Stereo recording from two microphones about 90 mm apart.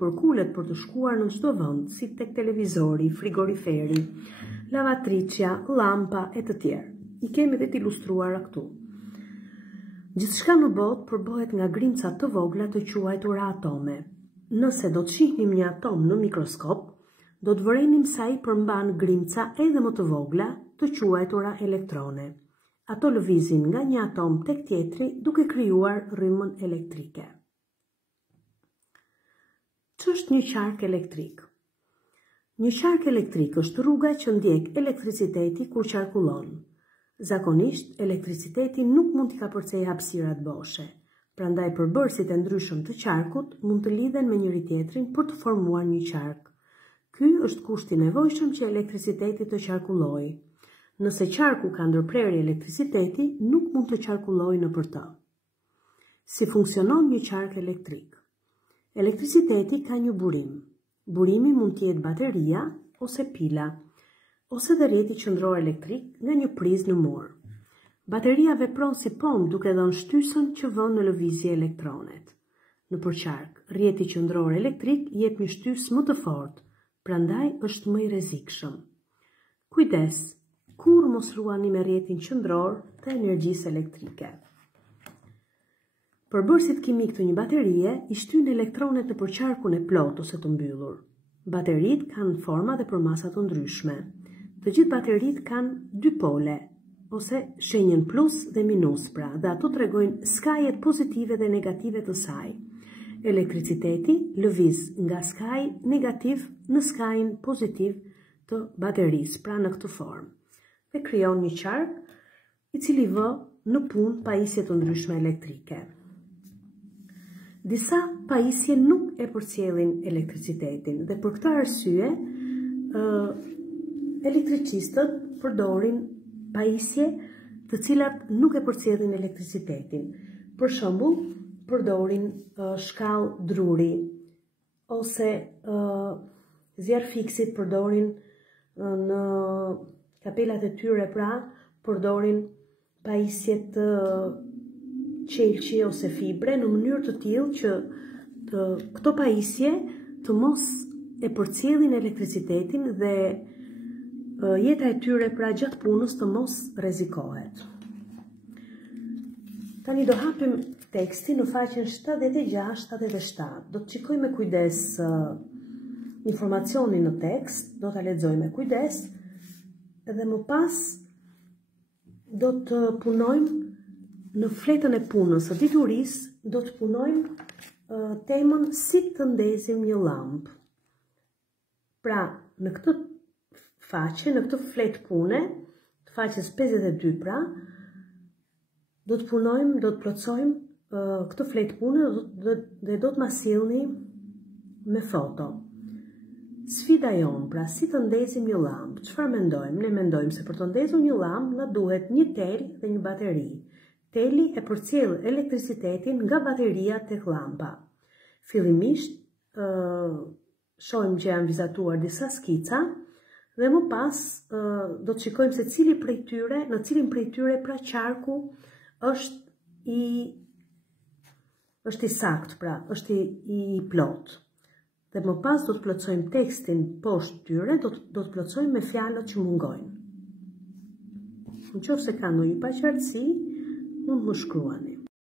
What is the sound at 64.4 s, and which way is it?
Speech, 25° left (ahead or behind).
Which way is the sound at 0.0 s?
25° left (ahead or behind).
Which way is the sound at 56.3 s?
30° left (ahead or behind).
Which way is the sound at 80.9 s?
20° left (ahead or behind).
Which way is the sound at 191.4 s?
20° left (ahead or behind).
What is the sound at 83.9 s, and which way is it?
Speech, 15° left (ahead or behind).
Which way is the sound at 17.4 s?
20° left (ahead or behind).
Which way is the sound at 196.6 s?
20° left (ahead or behind).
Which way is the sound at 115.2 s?
25° left (ahead or behind).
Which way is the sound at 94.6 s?
20° left (ahead or behind).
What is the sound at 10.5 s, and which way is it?
A woman's voice, 25° left (ahead or behind).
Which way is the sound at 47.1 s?
35° left (ahead or behind).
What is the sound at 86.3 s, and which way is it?
Speech, 25° left (ahead or behind).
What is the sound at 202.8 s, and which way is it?
A woman's voice, 35° left (ahead or behind).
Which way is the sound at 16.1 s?
25° right (ahead or behind).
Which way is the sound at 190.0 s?
25° left (ahead or behind).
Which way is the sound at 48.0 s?
30° left (ahead or behind).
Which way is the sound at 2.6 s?
Centre (ahead or behind).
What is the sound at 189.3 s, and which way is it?
A woman's voice, 35° left (ahead or behind).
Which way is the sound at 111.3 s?
Centre (ahead or behind).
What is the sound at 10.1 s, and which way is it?
A woman's voice, 35° left (ahead or behind).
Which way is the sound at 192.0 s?
30° left (ahead or behind).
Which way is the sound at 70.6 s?
20° left (ahead or behind).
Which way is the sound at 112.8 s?
Centre (ahead or behind).